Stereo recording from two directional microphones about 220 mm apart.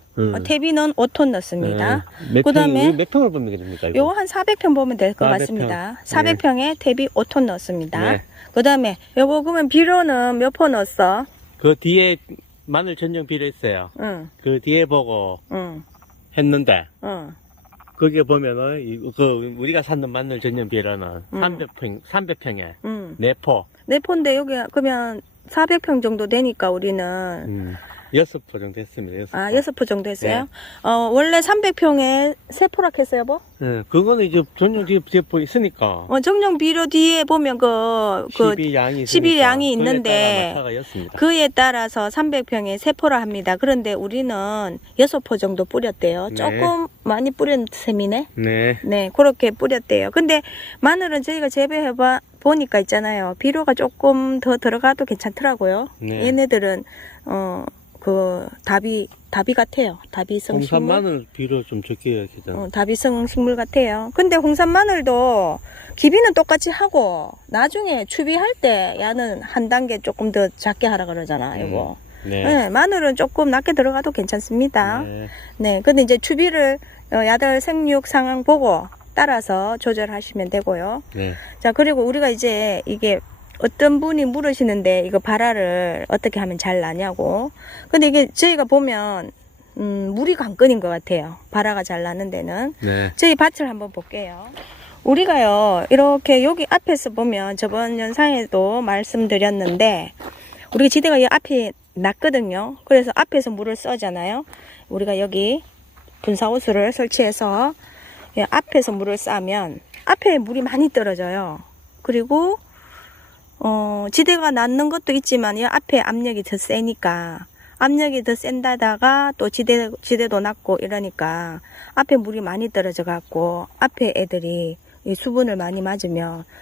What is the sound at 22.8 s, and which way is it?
Speech, 10° left (ahead or behind).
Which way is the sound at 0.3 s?
5° left (ahead or behind).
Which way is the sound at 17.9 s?
40° left (ahead or behind).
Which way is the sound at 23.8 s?
10° left (ahead or behind).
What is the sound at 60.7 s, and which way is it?
Speech, 45° left (ahead or behind).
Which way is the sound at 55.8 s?
35° left (ahead or behind).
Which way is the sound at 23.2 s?
30° left (ahead or behind).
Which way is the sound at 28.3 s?
90° left.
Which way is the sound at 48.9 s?
5° left (ahead or behind).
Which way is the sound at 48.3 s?
40° left (ahead or behind).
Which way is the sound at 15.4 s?
10° left (ahead or behind).